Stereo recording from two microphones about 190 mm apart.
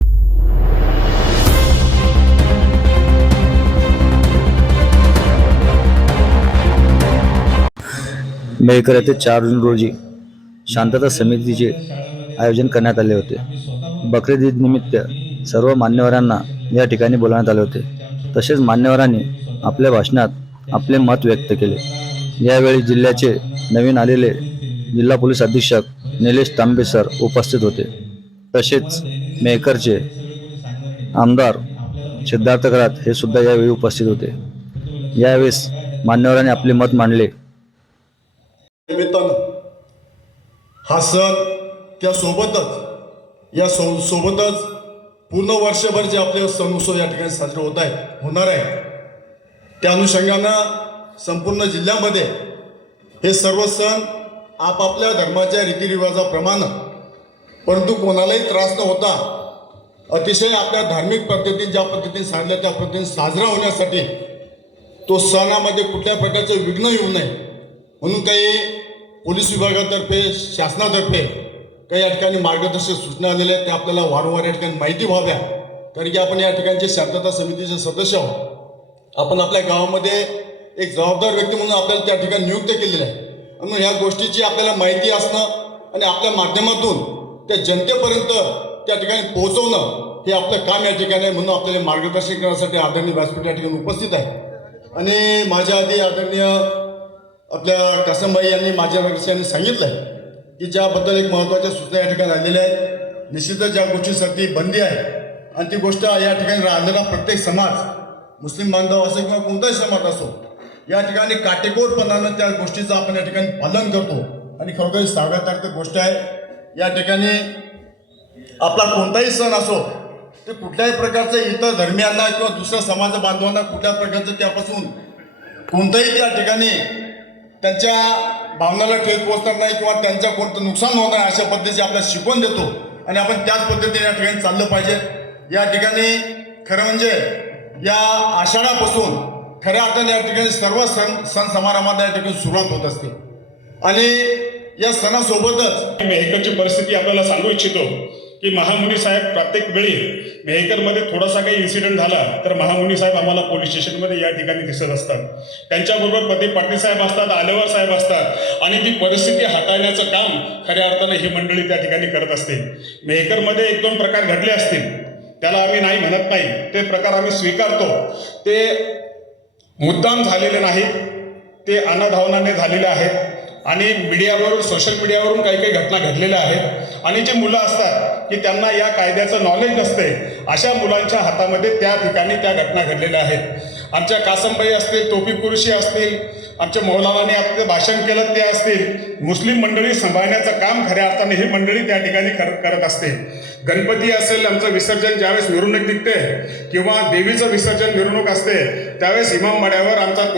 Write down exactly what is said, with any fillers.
मेहकर येथे चार जून रोजी शांतता समितीचे आयोजन करण्यात आले होते. बकरीद ईद निमित्त सर्व मान्यवरांना या ठिकाणी बोलवण्यात आले होते. तसेच मान्यवरांनी आपल्या भाषणात आपले मत व्यक्त केले. यावेळी जिल्ह्याचे नवीन आलेले जिल्हा पोलीस अधीक्षक निलेश तांबे सर उपस्थित होते. तसेच मेहकरचे आमदार सिद्धार्थ करात हे सुद्धा यावेळी उपस्थित होते. यावेळेस मान्यवरांनी आपले मत मांडले. हा सण त्यासोबतच या सो सोबतच पूर्ण वर्षभर जे आपले सण उत्सव या ठिकाणी साजरे होत आहे होणार आहे त्या अनुषंगानं संपूर्ण जिल्ह्यामध्ये हे सर्व सण आपापल्या धर्माच्या रीतिरिवाजाप्रमाणे परंतु कोणालाही त्रास न होता अतिशय आपल्या धार्मिक पद्धतीने ज्या पद्धतीने सांगितल्या त्या पद्धतीने साजरा होण्यासाठी तो सणामध्ये कुठल्या प्रकारचे विघ्न येऊ नये म्हणून काही पोलीस विभागातर्फे शासनातर्फे काही या ठिकाणी मार्गदर्शक सूचना आलेल्या आहेत. त्या आपल्याला वारंवार या ठिकाणी माहिती व्हाव्या कारण की आपण या ठिकाणचे शांतता समितीचे सदस्य आहोत. आपण आपल्या गावामध्ये एक जबाबदार व्यक्ती म्हणून आपल्याला त्या ठिकाणी नियुक्त केलेलं आहे. म्हणून ह्या गोष्टीची आपल्याला माहिती असणं आणि आपल्या माध्यमातून त्या जनतेपर्यंत त्या ठिकाणी पोहोचवणं हे आपलं काम या ठिकाणी आहे. म्हणून आपल्याला मार्गदर्शन करण्यासाठी आदरणीय व्यासपीठ या ठिकाणी उपस्थित आहे. आणि माझ्या आधी आदरणीय आपल्या कासमभाई यांनी माझ्या नगरसेवकांनी सांगितलं आहे की ज्याबद्दल एक महत्त्वाच्या सूचना या ठिकाणी आलेल्या आहेत. निश्चितच ज्या गोष्टीसाठी बंदी आहे आणि ती गोष्ट या ठिकाणी राहणारा प्रत्येक समाज मुस्लिम बांधव असो किंवा कोणताही समाज असो या ठिकाणी काटेकोरपणानं त्या गोष्टीचं आपण या ठिकाणी पालन करतो आणि खरोखर स्वागतार्थ गोष्ट आहे. या ठिकाणी आपला कोणताही सण असो ते कुठल्याही प्रकारचं इतर धर्मियांना किंवा दुसऱ्या समाज बांधवांना कुठल्या प्रकारचं त्यापासून कोणताही त्या ठिकाणी त्यांच्या भावनाला ठेच पोहोचणार नाही किंवा त्यांच्या कोणतं नुकसान होणार नाही अशा पद्धतीची आपल्याला शिकवण देतो आणि आपण त्याच पद्धतीने या ठिकाणी चाललं पाहिजे. या ठिकाणी खरं म्हणजे या आषाढापासून खऱ्या अर्थाने या ठिकाणी सर्व सण सण समारंभांना या ठिकाणी सुरुवात होत असते आणि या सणासोबतच मेहकरची परिस्थिती आपल्याला सांगू इच्छितो की महामुनी साहेब प्रत्येक वेळी मेहकरमध्ये थोडासा काही इन्सिडेंट झाला तर महामुनी साहेब आम्हाला पोलीस स्टेशनमध्ये या ठिकाणी दिसत असतात. त्यांच्याबरोबर प्रदीप पाटील साहेब असतात, आलेवार साहेब असतात आणि ती परिस्थिती हाताळण्याचं काम खऱ्या अर्थानं ही मंडळी त्या ठिकाणी करत असते. मेहकरमध्ये एक दोन प्रकार घडले असतील त्याला आम्ही नाही म्हणत नाही, ते प्रकार आम्ही स्वीकारतो. ते मुद्दाम झालेले नाहीत, ते अनाधावनाने झालेले आहेत आणि मीडियावरून सोशल मीडियावरून काही काही घटना घडलेल्या आहेत आणि जे मुलं असतात की त्यांना या कायद्याचं नॉलेज नसते अशा मुलांच्या हातामध्ये त्या ठिकाणी त्या घटना घडलेल्या आहेत. आमच्या कासमबाई असतील, टोपी कुरुशी असतील, आमच्या मौलानाने आपलं भाषण केलं ते असतील, मुस्लिम मंडळी सांभाळण्याचं काम खऱ्या अर्थाने ही मंडळी त्या ठिकाणी कर करत असते. गणपती असेल, आमचं विसर्जन ज्यावेळेस मिरवणूक निघते किंवा देवीचं विसर्जन मिरवणूक असते त्यावेळेस इमामबाड्यावर आमचा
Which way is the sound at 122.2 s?
20° left (ahead or behind).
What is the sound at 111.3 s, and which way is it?
A man's voice, 65° left (ahead or behind).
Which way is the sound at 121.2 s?
5° right (ahead or behind).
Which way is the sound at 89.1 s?
35° left (ahead or behind).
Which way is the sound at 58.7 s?
30° left (ahead or behind).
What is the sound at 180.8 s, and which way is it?
Speech, 35° left (ahead or behind).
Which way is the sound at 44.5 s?
35° left (ahead or behind).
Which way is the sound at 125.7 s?
45° left (ahead or behind).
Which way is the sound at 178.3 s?
65° left (ahead or behind).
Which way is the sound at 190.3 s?
40° left (ahead or behind).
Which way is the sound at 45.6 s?
35° left (ahead or behind).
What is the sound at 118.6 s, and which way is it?
A man's voice, 10° left (ahead or behind).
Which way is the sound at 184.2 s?
65° left (ahead or behind).